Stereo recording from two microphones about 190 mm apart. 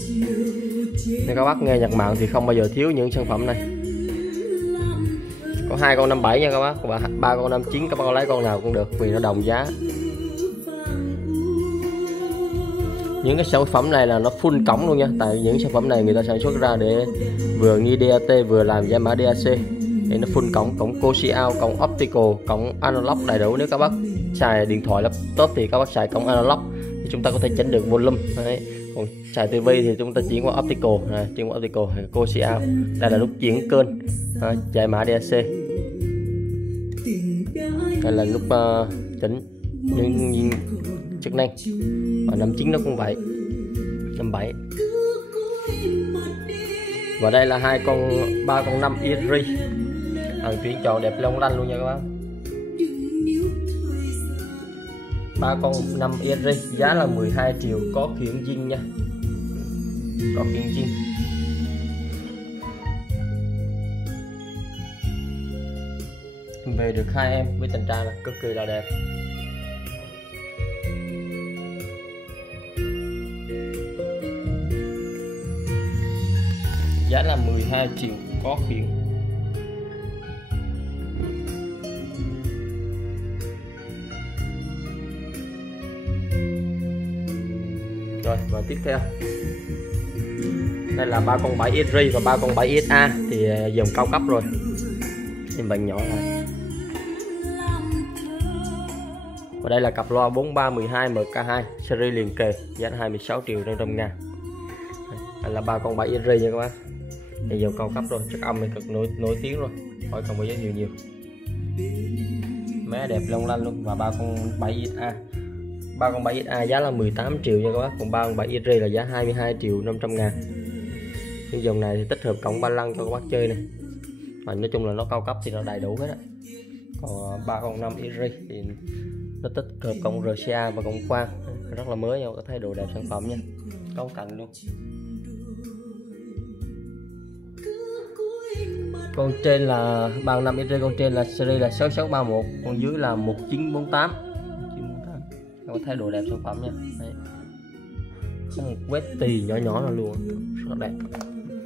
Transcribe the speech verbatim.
Nếu các bác nghe nhạc mạng thì không bao giờ thiếu những sản phẩm này. Có hai con năm bảy nha các bác, và ba con năm chín, các bác lấy con nào cũng được vì nó đồng giá. Những cái sản phẩm này là nó full cổng luôn nha, tại những sản phẩm này người ta sản xuất ra để vừa nghi đê a tê vừa làm giải mã đê a xê. Thì nó full cổng, cổng Coaxial, cổng optical, cổng analog đầy đủ. Nếu các bác xài điện thoại laptop thì các bác xài cổng analog thì chúng ta có thể chỉnh được volume. Đấy. Còn xài tivi thì chúng ta chuyển qua optical, này, chuyển qua optical hay Coaxial. Đây là nút chuyển kênh, à, giải mã đê a xê. Đây là nút uh, chỉnh những, những chức năng. Và năm chín nó cũng vậy, năm bảy. Và đây là hai con ba con năm Erie, hàng tuyển chọn đẹp long lanh luôn nha các bác. Ba con năm Erie giá là mười hai triệu, có khiển zin nha, có khiển zin. Về được hai em với tình trạng là cực kỳ là đẹp. Giá là mười hai triệu, có khiển. Rồi, và tiếp theo đây là ba con bảy Erie và ba con bảy ét a thì dòng cao cấp rồi. Em bạn nhỏ này. Và đây là cặp loa bốn ba một hai M K hai series liền kề, giá hai mươi sáu triệu năm trăm ngàn. Đây là ba con bảy Erie nha các bác. Thì dòng cao cấp rồi, chất âm thì cực nổi nổi tiếng rồi, khỏi không có giới thiệu nhiều. Mé đẹp long lanh luôn. Và ba con bảy ét a, ba con bảy ét a giá là mười tám triệu nha các bác, còn ba con bảy Erie là giá hai mươi hai triệu năm trăm ngàn. Cái dòng này thì tích hợp cổng ba lăng cho các bác chơi này. Và nói chung là nó cao cấp thì nó đầy đủ hết á. Còn ba con năm Erie thì nó tích hợp cổng rờ xê a và cổng quang, rất là mới nha, có thấy độ đẹp sản phẩm nha, cấu cạnh luôn. Con trên là ba con năm Erie, con trên là series là sáu sáu ba một, con dưới là một chín bốn tám. Có thấy độ đẹp sản phẩm nha. Đấy. Có một vết tì nhỏ nhỏ là luôn, rất đẹp.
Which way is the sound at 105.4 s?
Centre (ahead or behind).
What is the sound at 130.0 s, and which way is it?
Music, 10° left (ahead or behind).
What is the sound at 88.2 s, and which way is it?
Speech, 10° left (ahead or behind).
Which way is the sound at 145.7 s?
5° left (ahead or behind).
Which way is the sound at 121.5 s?
15° left (ahead or behind).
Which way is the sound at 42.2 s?
20° left (ahead or behind).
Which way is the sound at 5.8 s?
15° left (ahead or behind).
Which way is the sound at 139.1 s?
20° left (ahead or behind).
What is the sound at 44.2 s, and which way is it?
Speech, 10° left (ahead or behind).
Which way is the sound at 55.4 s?
20° left (ahead or behind).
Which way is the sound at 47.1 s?
30° left (ahead or behind).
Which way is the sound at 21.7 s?
20° left (ahead or behind).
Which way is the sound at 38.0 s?
20° left (ahead or behind).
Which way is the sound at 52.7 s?
10° right (ahead or behind).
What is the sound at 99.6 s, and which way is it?
Speech, 25° left (ahead or behind).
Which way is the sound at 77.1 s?
30° left (ahead or behind).